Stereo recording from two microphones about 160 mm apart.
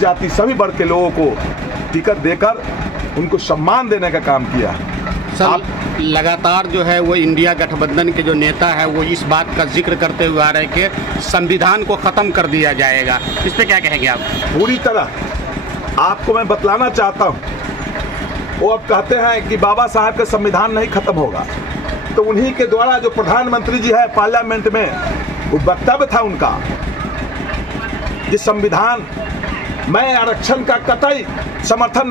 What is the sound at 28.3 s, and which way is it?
A man's voice, 25° left (ahead or behind).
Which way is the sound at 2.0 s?
20° left (ahead or behind).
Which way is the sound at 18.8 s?
25° left (ahead or behind).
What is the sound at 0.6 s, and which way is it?
A man's voice, 20° left (ahead or behind).